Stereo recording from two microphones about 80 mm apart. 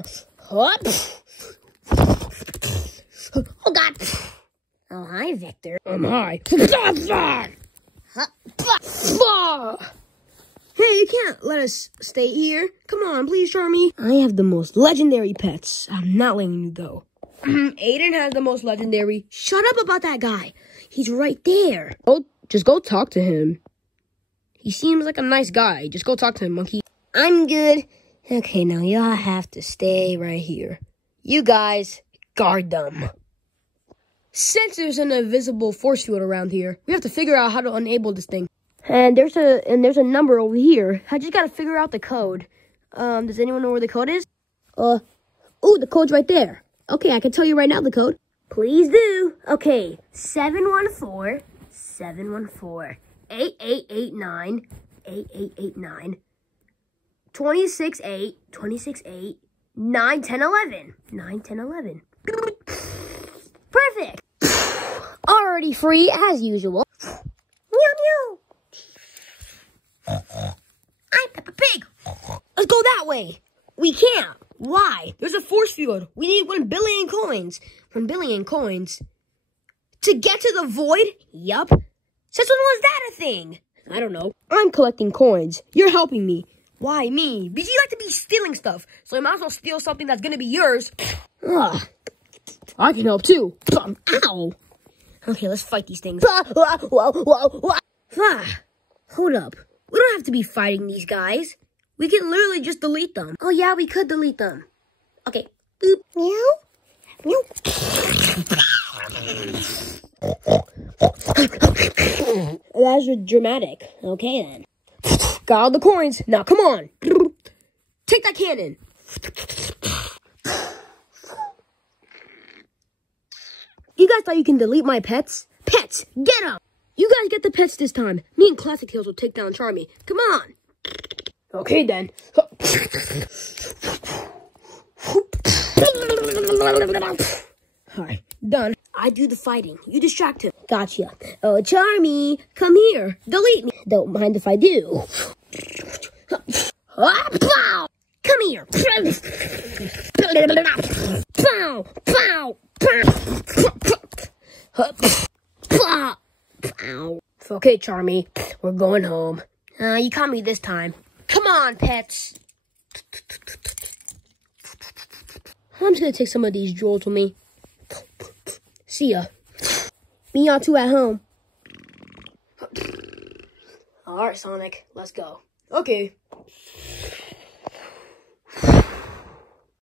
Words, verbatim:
Oh, God. Oh, hi, Victor. I'm high. Hey, you can't let us stay here. Come on, please, Charmy. I have the most legendary pets. I'm not letting you go. Aiden has the most legendary. Shut up about that guy. He's right there. Oh, just go talk to him. He seems like a nice guy. Just go talk to him, monkey. I'm good. Okay, now y'all have to stay right here. You guys, guard them. Since there's an invisible force field around here, we have to figure out how to enable this thing. And there's a and there's a number over here. I just gotta figure out the code. Um, does anyone know where the code is? Uh, oh, the code's right there. Okay, I can tell you right now the code. Please do. Okay, seven one four, seven one four, eight eight eight nine, eight eight eight nine, two six eight, two six eight, nine ten eleven, nine ten eleven. Perfect. Already free as usual. Meow meow. I'm Peppa Pig. Let's go that way. We can't. Why? There's a force field. We need one billion coins. One billion coins. To get to the void? Yup. Since when was that a thing? I don't know. I'm collecting coins. You're helping me. Why me? Because you like to be stealing stuff. So you might as well steal something that's going to be yours. Ugh. I can help too. Ow. Okay, let's fight these things. Hold up. We don't have to be fighting these guys. We can literally just delete them. Oh, yeah, we could delete them. Okay. Boop. Meow. Meow. That's dramatic. Okay, then. Got all the coins. Now, come on. Take that cannon. You guys thought you can delete my pets? Pets, get them! You guys get the pets this time. Me and Classic Tails will take down Charmy. Come on. Okay, then. Alright, done. I do the fighting. You distract him. Gotcha. Oh, Charmy, come here. Delete me. Don't mind if I do. Come here. Pow, pow, pow. Okay, Charmy, we're going home. Uh, you caught me this time. Come on, pets. I'm just gonna take some of these jewels with me. See ya. Me y'all two at home. Alright, Sonic, let's go. Okay.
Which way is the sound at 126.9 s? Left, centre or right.
Right.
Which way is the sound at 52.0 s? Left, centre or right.
Centre.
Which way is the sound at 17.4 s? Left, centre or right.
Centre.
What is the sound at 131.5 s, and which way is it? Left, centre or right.
A woman's voice, right.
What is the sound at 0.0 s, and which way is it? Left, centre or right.
Speech, right.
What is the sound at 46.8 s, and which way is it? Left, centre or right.
Speech, right.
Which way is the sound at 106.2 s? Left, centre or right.
Right.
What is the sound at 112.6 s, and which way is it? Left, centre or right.
A woman's voice, right.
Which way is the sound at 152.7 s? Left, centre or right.
Right.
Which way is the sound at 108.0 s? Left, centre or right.
Right.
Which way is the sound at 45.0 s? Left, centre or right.
Right.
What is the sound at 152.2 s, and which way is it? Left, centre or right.
A woman's voice, right.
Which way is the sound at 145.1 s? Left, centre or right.
Right.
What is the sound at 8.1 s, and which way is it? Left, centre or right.
A child's voice, right.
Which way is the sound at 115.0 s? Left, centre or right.
Right.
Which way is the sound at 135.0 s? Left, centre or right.
Right.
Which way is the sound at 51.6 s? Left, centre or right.
Centre.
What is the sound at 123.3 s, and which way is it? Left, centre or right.
A woman's voice, right.